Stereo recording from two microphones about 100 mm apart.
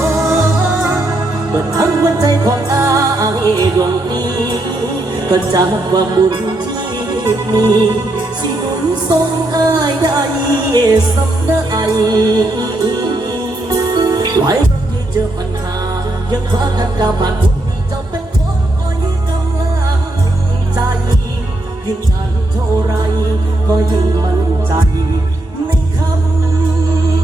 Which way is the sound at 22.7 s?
45° right (ahead or behind).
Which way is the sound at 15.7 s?
40° right (ahead or behind).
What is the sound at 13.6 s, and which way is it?
Music, 40° right (ahead or behind).